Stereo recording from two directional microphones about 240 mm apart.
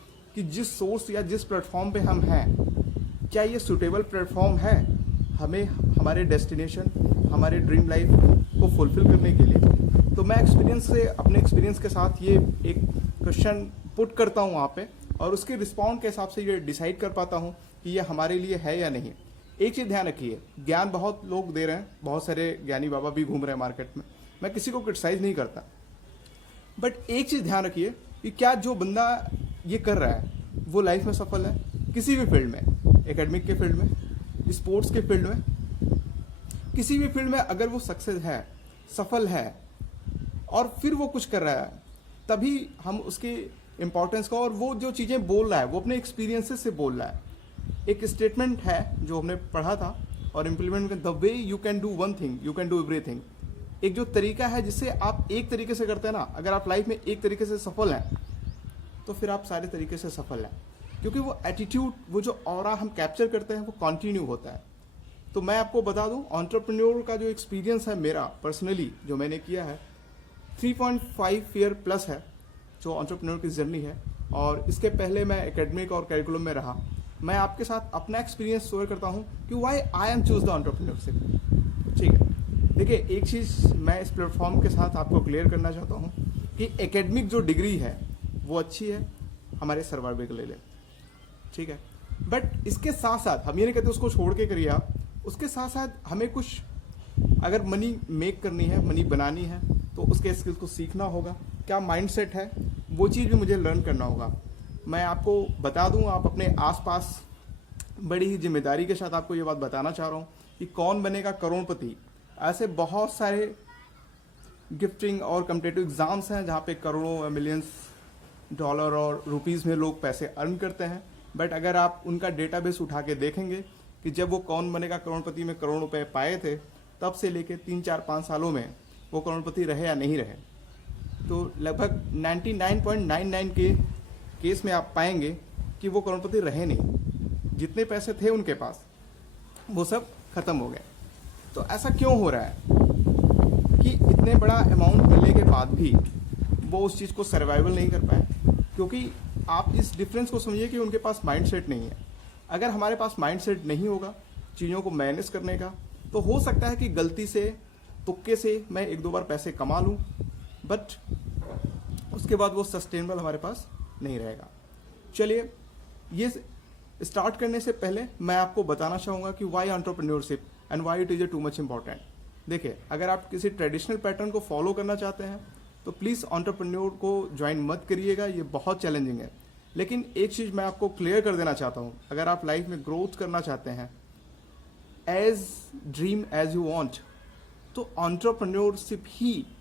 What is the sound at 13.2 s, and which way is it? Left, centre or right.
Speech, centre.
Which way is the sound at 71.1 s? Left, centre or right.
Left.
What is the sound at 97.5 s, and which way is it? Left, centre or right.
Speech, centre.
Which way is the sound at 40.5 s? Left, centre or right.
Left.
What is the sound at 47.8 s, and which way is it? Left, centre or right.
A man's voice, centre.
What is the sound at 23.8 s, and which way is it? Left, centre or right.
A man's voice, centre.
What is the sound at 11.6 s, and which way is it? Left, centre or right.
Speech, centre.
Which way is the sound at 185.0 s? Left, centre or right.
Centre.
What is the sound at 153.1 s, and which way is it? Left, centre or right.
Speech, centre.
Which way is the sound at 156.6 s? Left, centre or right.
Left.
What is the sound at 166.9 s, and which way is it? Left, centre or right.
Speech, centre.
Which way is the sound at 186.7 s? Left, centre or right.
Left.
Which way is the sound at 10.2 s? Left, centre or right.
Centre.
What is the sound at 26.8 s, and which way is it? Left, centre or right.
A woman's voice, left.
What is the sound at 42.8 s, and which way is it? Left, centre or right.
A man's voice, centre.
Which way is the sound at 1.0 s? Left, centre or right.
Centre.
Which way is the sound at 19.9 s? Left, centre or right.
Centre.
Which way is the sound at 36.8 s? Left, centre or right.
Left.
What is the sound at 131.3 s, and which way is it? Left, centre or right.
A woman's voice, left.